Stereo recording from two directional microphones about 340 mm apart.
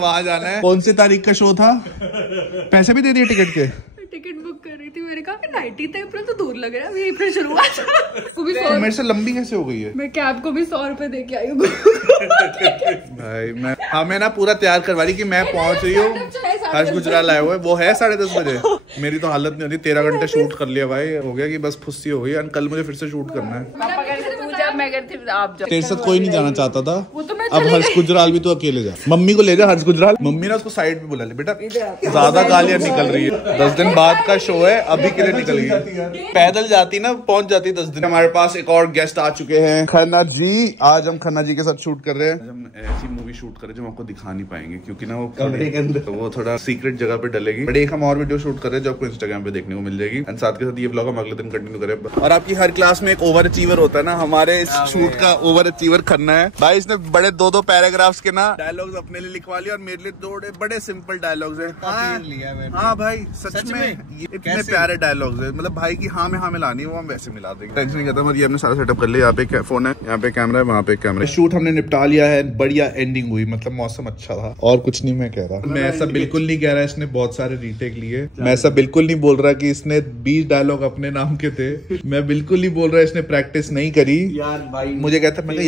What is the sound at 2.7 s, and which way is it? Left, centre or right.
A man's voice, left.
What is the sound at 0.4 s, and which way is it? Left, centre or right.
A man's voice, centre.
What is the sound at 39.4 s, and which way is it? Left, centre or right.
Speech, centre.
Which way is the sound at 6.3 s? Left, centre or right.
Centre.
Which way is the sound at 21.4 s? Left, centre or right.
Centre.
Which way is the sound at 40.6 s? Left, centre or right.
Centre.